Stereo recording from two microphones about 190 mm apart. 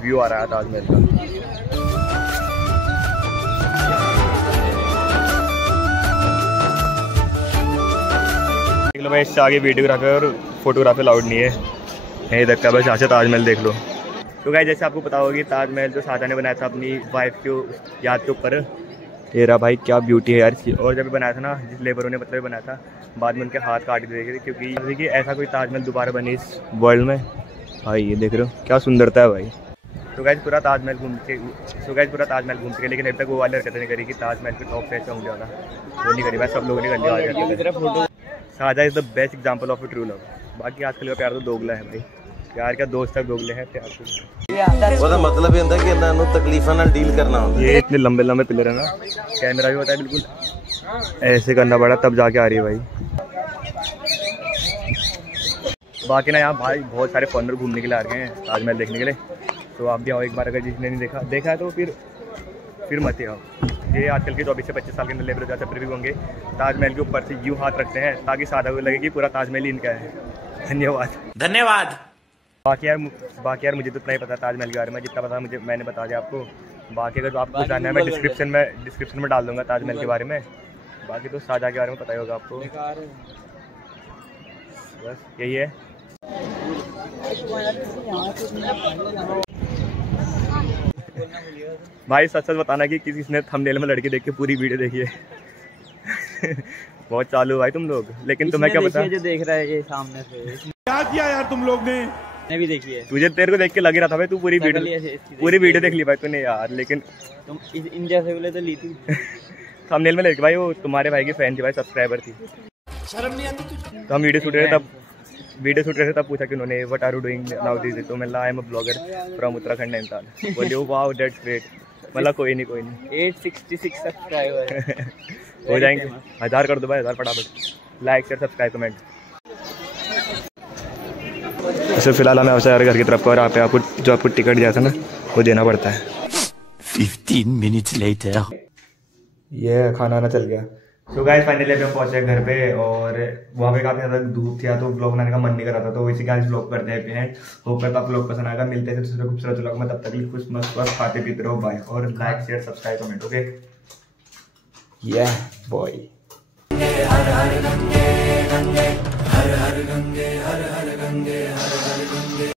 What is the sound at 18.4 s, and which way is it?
A man's voice, 60° right (ahead or behind).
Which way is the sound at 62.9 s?
5° right (ahead or behind).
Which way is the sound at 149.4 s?
5° right (ahead or behind).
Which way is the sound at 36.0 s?
Centre (ahead or behind).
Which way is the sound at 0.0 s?
5° right (ahead or behind).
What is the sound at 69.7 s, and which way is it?
Speech, 5° right (ahead or behind).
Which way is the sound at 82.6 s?
25° right (ahead or behind).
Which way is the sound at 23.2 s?
5° right (ahead or behind).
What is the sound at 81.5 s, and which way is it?
Speech, 5° right (ahead or behind).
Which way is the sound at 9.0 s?
Centre (ahead or behind).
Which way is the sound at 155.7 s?
5° right (ahead or behind).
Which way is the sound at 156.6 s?
Centre (ahead or behind).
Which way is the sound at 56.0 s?
5° right (ahead or behind).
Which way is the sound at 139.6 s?
15° right (ahead or behind).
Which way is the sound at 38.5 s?
5° right (ahead or behind).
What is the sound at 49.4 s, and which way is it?
Speech, 15° right (ahead or behind).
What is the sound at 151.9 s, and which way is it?
Speech, 10° right (ahead or behind).